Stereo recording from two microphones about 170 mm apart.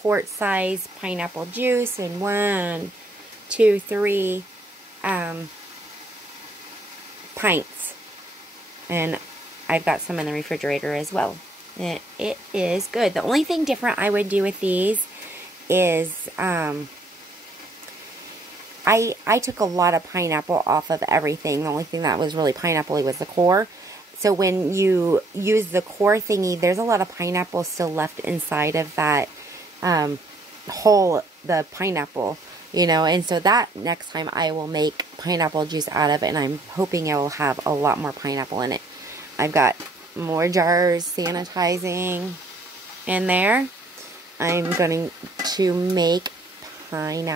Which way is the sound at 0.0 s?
15° right (ahead or behind).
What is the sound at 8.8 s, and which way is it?
A woman's voice, 15° right (ahead or behind).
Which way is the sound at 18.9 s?
15° right (ahead or behind).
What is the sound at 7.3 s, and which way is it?
Speech, 15° right (ahead or behind).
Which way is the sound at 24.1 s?
20° right (ahead or behind).